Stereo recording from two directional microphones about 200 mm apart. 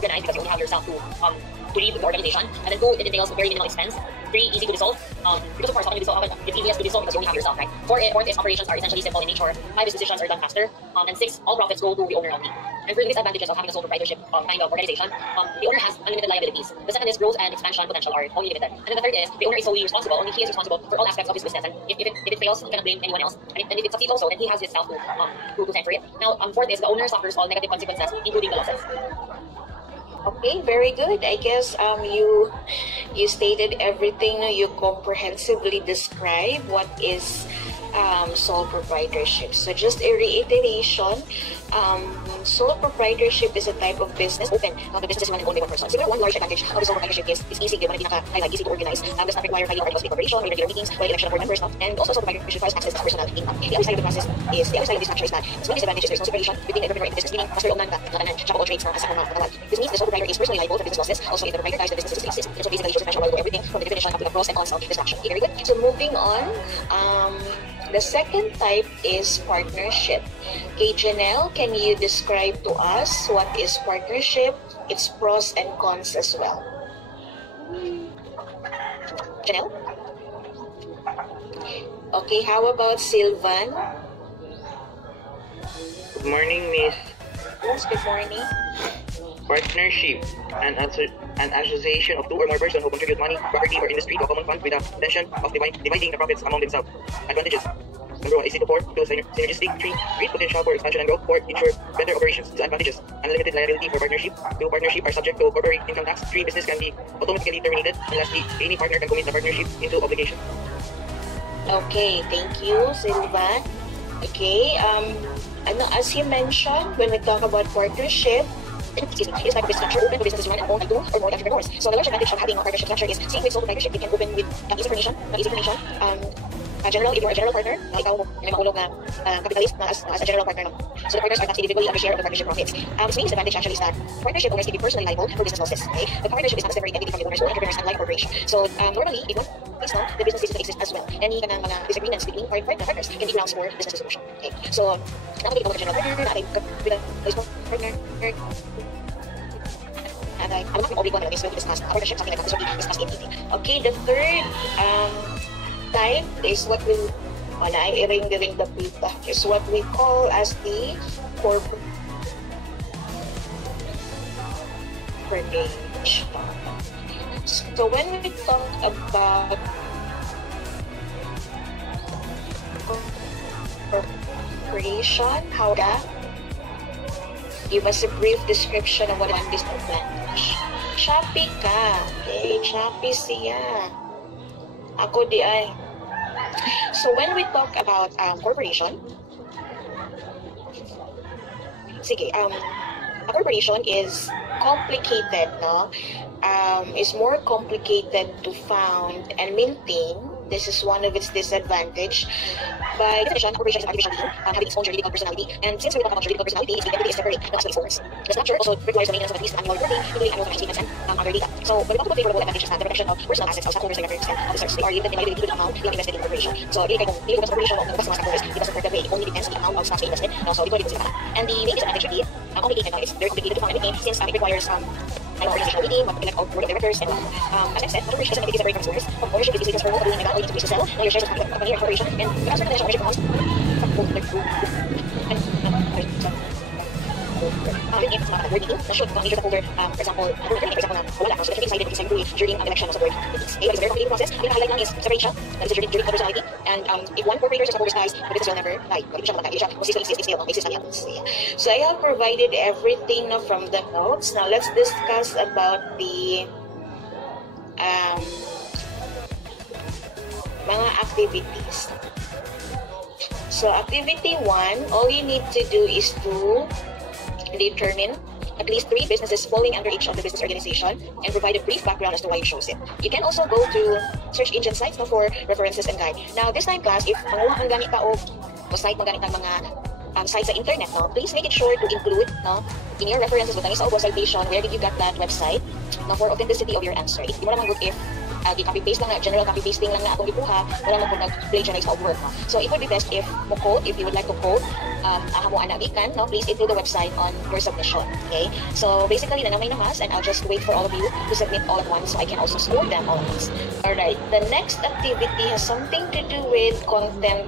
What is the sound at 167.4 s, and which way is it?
A woman's voice, 40° left (ahead or behind).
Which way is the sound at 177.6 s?
35° left (ahead or behind).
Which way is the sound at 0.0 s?
35° left (ahead or behind).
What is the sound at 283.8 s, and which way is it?
Speech, 40° left (ahead or behind).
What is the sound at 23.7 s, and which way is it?
A woman's voice, 40° left (ahead or behind).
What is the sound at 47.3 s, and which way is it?
Speech, 40° left (ahead or behind).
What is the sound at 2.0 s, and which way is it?
A woman's voice, 40° left (ahead or behind).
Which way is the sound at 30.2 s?
40° left (ahead or behind).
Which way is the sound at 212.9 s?
40° left (ahead or behind).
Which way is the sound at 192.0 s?
40° left (ahead or behind).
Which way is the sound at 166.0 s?
40° left (ahead or behind).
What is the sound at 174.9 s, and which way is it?
A woman's voice, 40° left (ahead or behind).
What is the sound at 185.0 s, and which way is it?
A woman's voice, 40° left (ahead or behind).